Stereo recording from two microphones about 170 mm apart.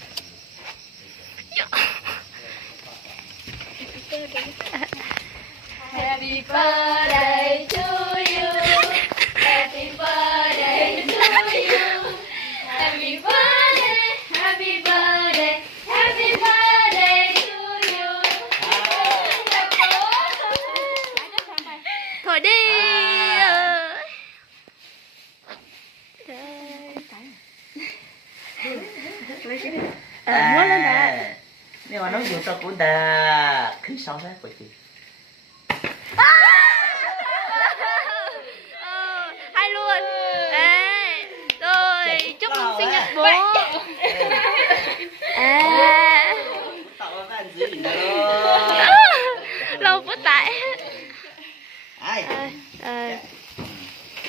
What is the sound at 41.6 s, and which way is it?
Clapping, 5° right (ahead or behind).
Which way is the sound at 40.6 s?
5° right (ahead or behind).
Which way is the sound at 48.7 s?
Centre (ahead or behind).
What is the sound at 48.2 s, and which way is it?
Sheep, 20° left (ahead or behind).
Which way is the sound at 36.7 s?
45° left (ahead or behind).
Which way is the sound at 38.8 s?
5° right (ahead or behind).